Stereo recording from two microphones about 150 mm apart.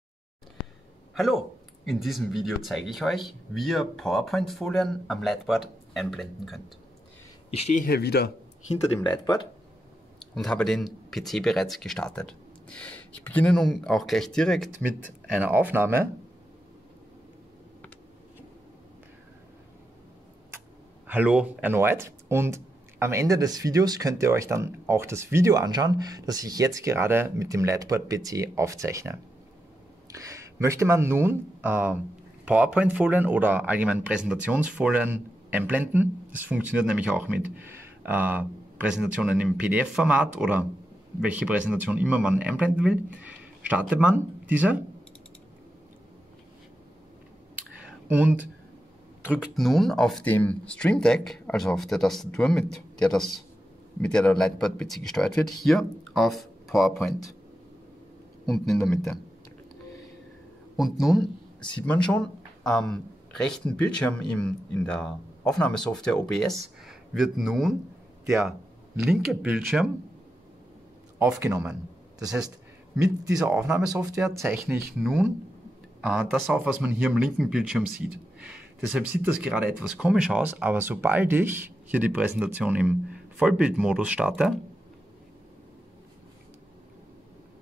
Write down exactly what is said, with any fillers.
Hallo, in diesem Video zeige ich euch, wie ihr PowerPoint-Folien am Lightboard einblenden könnt. Ich stehe hier wieder hinter dem Lightboard und habe den P C bereits gestartet. Ich beginne nun auch gleich direkt mit einer Aufnahme. Hallo erneut, und am Ende des Videos könnt ihr euch dann auch das Video anschauen, das ich jetzt gerade mit dem Lightboard P C aufzeichne. Möchte man nun äh, PowerPoint-Folien oder allgemein Präsentationsfolien einblenden, das funktioniert nämlich auch mit äh, Präsentationen im P D F-Format oder welche Präsentation immer man einblenden will, startet man diese und drückt nun auf dem Stream Deck, also auf der Tastatur, mit der, das, mit der der Lightboard P C gesteuert wird, hier auf PowerPoint, unten in der Mitte. Und nun sieht man schon, am rechten Bildschirm im, in der Aufnahmesoftware O B S wird nun der linke Bildschirm aufgenommen. Das heißt, mit dieser Aufnahmesoftware zeichne ich nun äh, das auf, was man hier am linken Bildschirm sieht. Deshalb sieht das gerade etwas komisch aus, aber sobald ich hier die Präsentation im Vollbildmodus starte,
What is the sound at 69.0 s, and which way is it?
Speech, 5° right (ahead or behind).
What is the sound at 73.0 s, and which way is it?
Speech, 20° right (ahead or behind).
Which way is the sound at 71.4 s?
10° right (ahead or behind).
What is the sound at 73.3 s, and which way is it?
Speech, 10° right (ahead or behind).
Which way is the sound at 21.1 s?
10° right (ahead or behind).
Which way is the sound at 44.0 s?
10° right (ahead or behind).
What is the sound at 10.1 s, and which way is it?
Speech, 5° left (ahead or behind).